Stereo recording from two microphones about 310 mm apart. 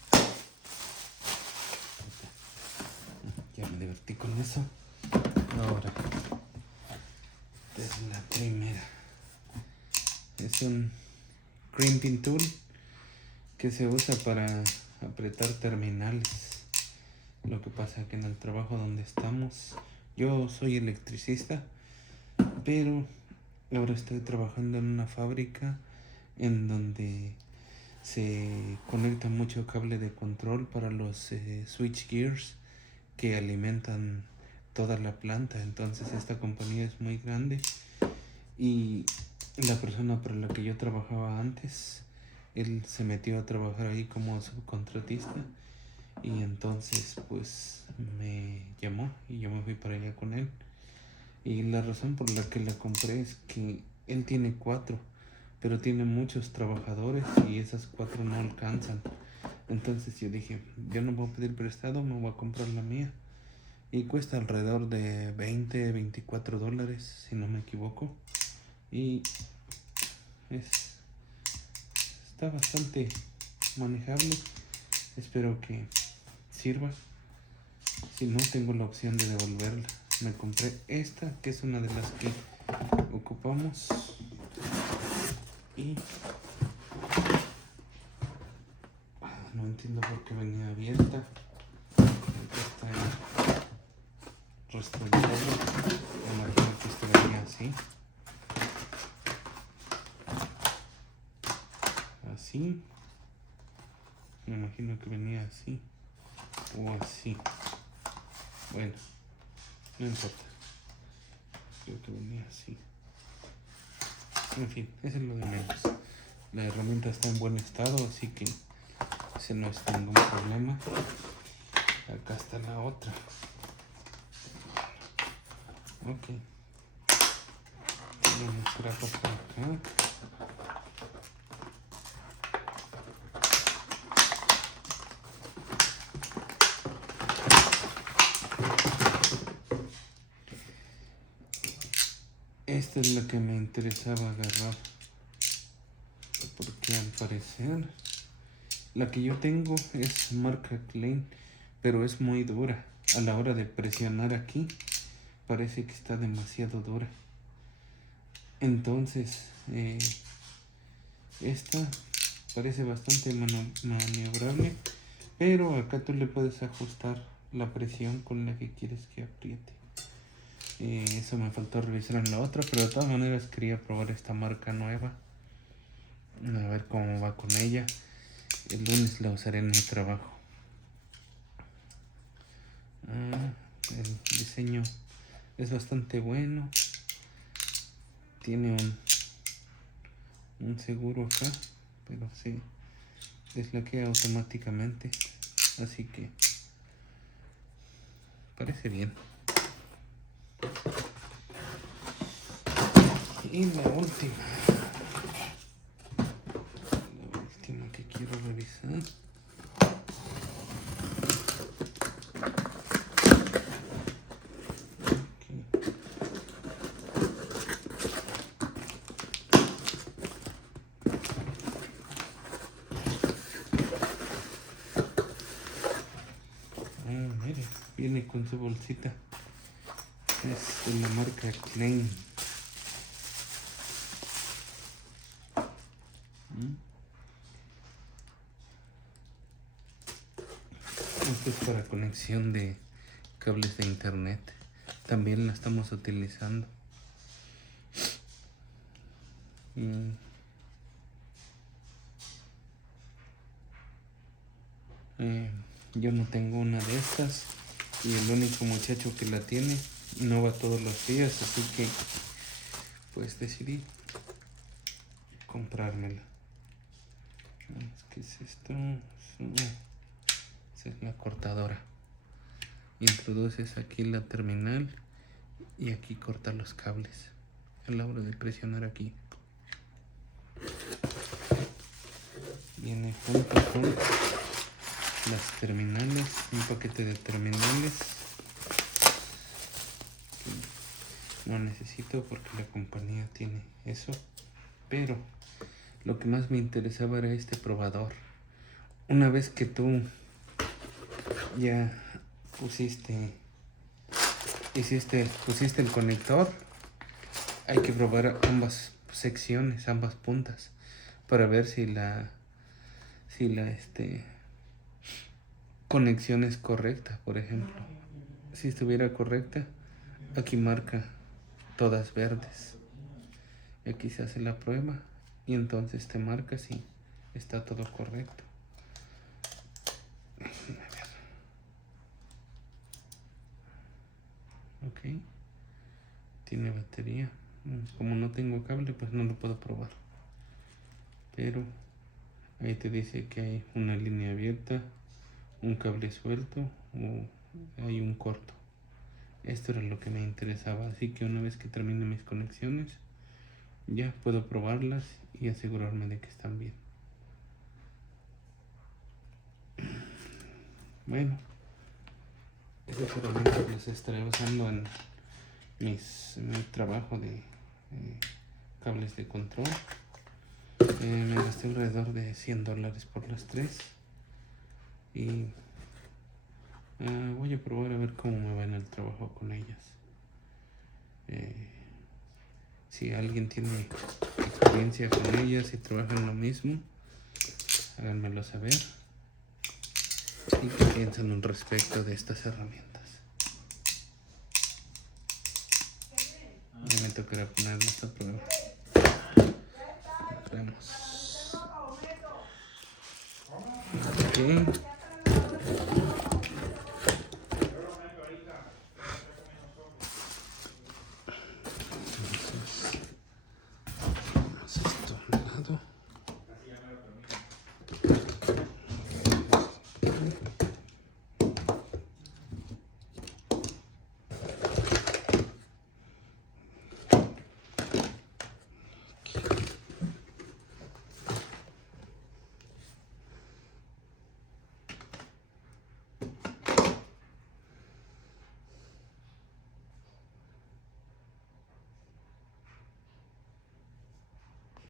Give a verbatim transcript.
Ya me divertí con eso. Ahora, esta es la primera. Es un crimping tool que se usa para apretar terminales. Lo que pasa que en el trabajo donde estamos, yo soy electricista, pero ahora estoy trabajando en una fábrica en donde se conecta mucho cable de control para los eh, switch gears que alimentan toda la planta. Entonces esta compañía es muy grande y la persona para la que yo trabajaba antes, él se metió a trabajar ahí como subcontratista y entonces pues me llamó y yo me fui para allá con él. Y la razón por la que la compré es que él tiene cuatro, pero tiene muchos trabajadores y esas cuatro no alcanzan. Entonces yo dije, yo no voy a pedir prestado, me voy a comprar la mía. Y cuesta alrededor de veinte, veinticuatro dólares, si no me equivoco. Y es, está bastante manejable. Espero que sirva. Si no, tengo la opción de devolverla. Me compré esta, que es una de las que ocupamos. Y no entiendo por qué venía abierta. Acá está el restaurador. Me imagino que esto venía así. Así. Me imagino que venía así. O así. Bueno, no importa. Creo que venía así. En fin, eso es lo de menos. La herramienta está en buen estado, así que ese no es ningún problema. Acá está la otra. Ok. Tenemos grapas acá. Esta es la que me interesaba agarrar, porque al parecer la que yo tengo es marca Klein, pero es muy dura. A la hora de presionar aquí parece que está demasiado dura. Entonces eh, esta parece bastante maniobrable, pero acá tú le puedes ajustar la presión con la que quieres que apriete. Eh, eso me faltó revisar en la otra, pero de todas maneras quería probar esta marca nueva, a ver cómo va con ella. El lunes la usaré en mi trabajo. Ah, el diseño es bastante bueno. Tiene un, un seguro acá, pero se desbloquea automáticamente, así que parece bien. Y la última, la última que quiero revisar. Okay. Ah, mire, viene con su bolsita. Es de la marca Klein. Esto es para conexión de cables de internet. También la estamos utilizando. Y eh, yo no tengo una de estas y el único muchacho que la tiene no va todos los días, así que pues decidí comprármela. ¿Qué es esto? Esa es la cortadora. Introduces aquí la terminal y aquí corta los cables a la hora de presionar aquí. Viene junto con las terminales, un paquete de terminales que no necesito porque la compañía tiene eso, pero lo que más me interesaba era este probador. Una vez que tú ya pusiste hiciste pusiste el conector, hay que probar ambas secciones, ambas puntas, para ver si la si la este conexión es correcta. Por ejemplo, si estuviera correcta, aquí marca todas verdes, y aquí se hace la prueba y entonces te marca si está todo correcto. Ok, tiene batería. Como no tengo cable, pues no lo puedo probar, pero ahí te dice que hay una línea abierta, un cable suelto o hay un corto. Esto era lo que me interesaba, así que una vez que termine mis conexiones ya puedo probarlas y asegurarme de que están bien. Bueno, ese solamente los estaré usando en mis, en mi trabajo de eh, cables de control. Eh, me gasté alrededor de cien dólares por las tres y uh, voy a probar a ver cómo me va en el trabajo con ellas. Eh, si alguien tiene experiencia con ellas y trabaja en lo mismo, háganmelo saber y qué piensan al respecto de estas herramientas. A me tocará ponerlas a prueba. Vemos. Okay. Entonces, esto a un lado.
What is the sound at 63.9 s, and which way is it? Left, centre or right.
Speech, right.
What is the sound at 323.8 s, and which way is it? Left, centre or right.
Speech, right.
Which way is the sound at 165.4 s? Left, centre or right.
Right.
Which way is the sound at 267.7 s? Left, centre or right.
Right.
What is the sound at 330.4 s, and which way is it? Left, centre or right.
Dog, right.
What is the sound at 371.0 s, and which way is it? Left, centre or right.
Speech, right.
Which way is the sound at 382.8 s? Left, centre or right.
Right.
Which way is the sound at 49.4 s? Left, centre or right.
Right.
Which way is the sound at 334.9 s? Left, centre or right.
Right.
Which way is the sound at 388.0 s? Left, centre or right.
Right.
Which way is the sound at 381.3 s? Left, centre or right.
Right.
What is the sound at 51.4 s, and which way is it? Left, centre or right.
Speech, right.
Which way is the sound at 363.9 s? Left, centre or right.
Centre.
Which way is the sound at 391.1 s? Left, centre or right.
Right.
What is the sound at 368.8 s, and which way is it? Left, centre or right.
Speech, right.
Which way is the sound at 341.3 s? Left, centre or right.
Right.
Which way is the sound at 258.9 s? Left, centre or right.
Right.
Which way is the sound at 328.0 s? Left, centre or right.
Right.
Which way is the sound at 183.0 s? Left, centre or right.
Right.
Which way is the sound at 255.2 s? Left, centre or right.
Right.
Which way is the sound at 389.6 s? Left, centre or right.
Centre.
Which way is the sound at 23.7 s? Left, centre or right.
Right.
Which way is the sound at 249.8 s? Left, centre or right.
Right.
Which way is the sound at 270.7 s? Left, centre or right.
Right.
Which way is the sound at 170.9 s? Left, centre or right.
Right.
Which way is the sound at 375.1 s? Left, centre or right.
Right.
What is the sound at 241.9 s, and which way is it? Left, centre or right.
Speech, right.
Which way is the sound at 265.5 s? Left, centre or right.
Right.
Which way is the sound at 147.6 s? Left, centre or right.
Right.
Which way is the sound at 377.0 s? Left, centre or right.
Right.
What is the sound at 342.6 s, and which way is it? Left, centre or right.
Speech, right.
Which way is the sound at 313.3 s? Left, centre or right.
Right.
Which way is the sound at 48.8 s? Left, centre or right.
Right.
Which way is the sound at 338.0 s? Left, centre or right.
Right.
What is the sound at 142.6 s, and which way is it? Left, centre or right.
Speech, right.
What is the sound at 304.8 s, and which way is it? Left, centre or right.
Speech, right.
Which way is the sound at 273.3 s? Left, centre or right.
Right.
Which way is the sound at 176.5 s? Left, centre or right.
Right.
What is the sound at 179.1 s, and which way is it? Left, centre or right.
Speech, right.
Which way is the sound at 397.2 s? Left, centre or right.
Right.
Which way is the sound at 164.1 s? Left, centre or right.
Right.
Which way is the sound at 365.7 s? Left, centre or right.
Right.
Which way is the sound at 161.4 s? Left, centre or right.
Right.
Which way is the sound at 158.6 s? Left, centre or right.
Right.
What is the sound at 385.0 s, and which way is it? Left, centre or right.
Speech, right.